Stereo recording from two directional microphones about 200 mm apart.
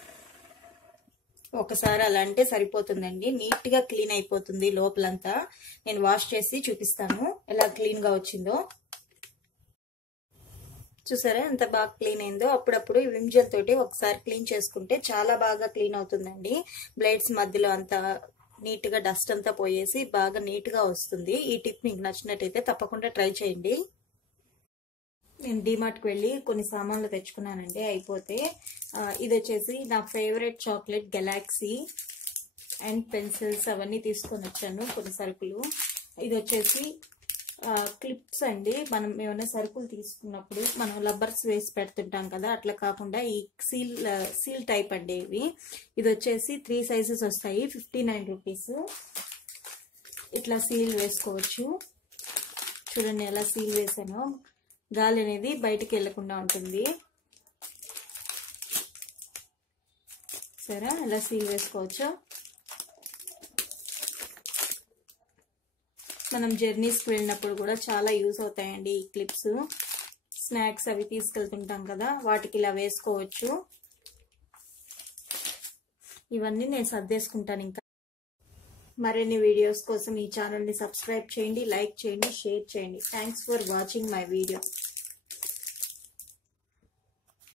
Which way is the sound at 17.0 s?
50° left (ahead or behind).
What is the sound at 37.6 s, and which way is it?
Speech, 45° left (ahead or behind).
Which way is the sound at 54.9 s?
50° left (ahead or behind).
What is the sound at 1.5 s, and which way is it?
Speech, 45° left (ahead or behind).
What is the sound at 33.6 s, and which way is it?
Speech, 45° left (ahead or behind).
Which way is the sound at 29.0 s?
45° left (ahead or behind).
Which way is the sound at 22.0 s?
45° left (ahead or behind).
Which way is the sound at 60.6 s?
45° left (ahead or behind).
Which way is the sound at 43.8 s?
50° left (ahead or behind).